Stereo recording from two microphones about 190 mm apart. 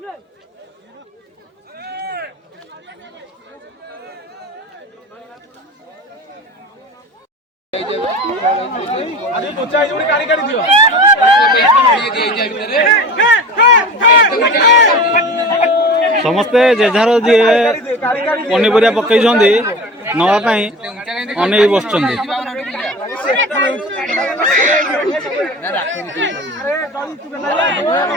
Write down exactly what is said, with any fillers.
समस्ते जेझार जी पनीपरिया पकई नापाई अनेक बस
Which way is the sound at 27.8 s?
20° left (ahead or behind).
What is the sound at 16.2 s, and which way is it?
A man's voice, centre (ahead or behind).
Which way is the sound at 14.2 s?
65° left (ahead or behind).